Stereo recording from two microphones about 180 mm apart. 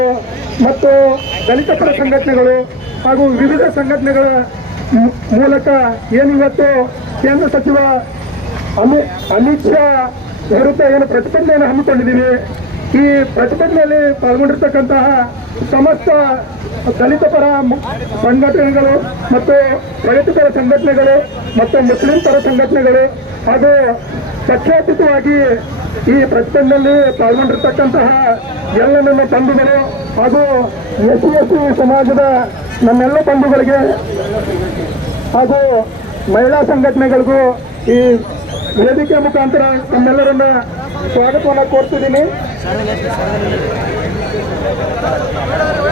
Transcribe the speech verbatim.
ಮತ್ತು ದಲಿತ ಪರ ಸಂಘಟನೆಗಳು ಹಾಗೂ ವಿವಿಧ ಸಂಘಟನೆಗಳ ಮೂಲಕ ಏನು ಇವತ್ತು ಕೇಂದ್ರ ಸಚಿವ ಅಮಿತ್ ಅಮಿತ್ ಶಾ ವಿರುದ್ಧ ಏನು ಪ್ರತಿಭಟನೆಯನ್ನು ಹಮ್ಮಿಕೊಂಡಿದ್ದೀವಿ. ಈ ಪ್ರತಿಭಟನೆಯಲ್ಲಿ ಪಾಲ್ಗೊಂಡಿರ್ತಕ್ಕಂತಹ ಸಮಸ್ತ ದಲಿತ ಪರ ಸಂಘಟನೆಗಳು ಮತ್ತು ಪ್ರಗತಿಪರ ಸಂಘಟನೆಗಳು ಮತ್ತು ಮುಸ್ಲಿಂ ಪರ ಸಂಘಟನೆಗಳು ಹಾಗೂ ಪಕ್ಷಾತೀತವಾಗಿ ಈ ಪ್ರತಿಭಟನೆಯಲ್ಲಿ ಪಾಲ್ಗೊಂಡಿರ್ತಕ್ಕಂತಹ ಎಲ್ಲ ನನ್ನ ಬಂಧುಗಳು ಹಾಗೂ ಎಸ್ ಸಿ ಎಸ್ ಟಿ ಸಮಾಜದ ನನ್ನೆಲ್ಲ ಬಂಧುಗಳಿಗೆ ಹಾಗೂ ಮಹಿಳಾ ಸಂಘಟನೆಗಳಿಗೂ ಈ ವೇದಿಕೆ ಮುಖಾಂತರ ತಮ್ಮೆಲ್ಲರನ್ನ ಸ್ವಾಗತವನ್ನು ಕೋರ್ತಿದ್ದೀನಿ.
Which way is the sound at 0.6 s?
45° right (ahead or behind).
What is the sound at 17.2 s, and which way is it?
A man's voice, 55° right (ahead or behind).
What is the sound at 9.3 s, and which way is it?
A man's voice, 55° right (ahead or behind).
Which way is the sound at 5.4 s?
75° right (ahead or behind).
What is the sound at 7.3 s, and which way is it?
Speech, 40° right (ahead or behind).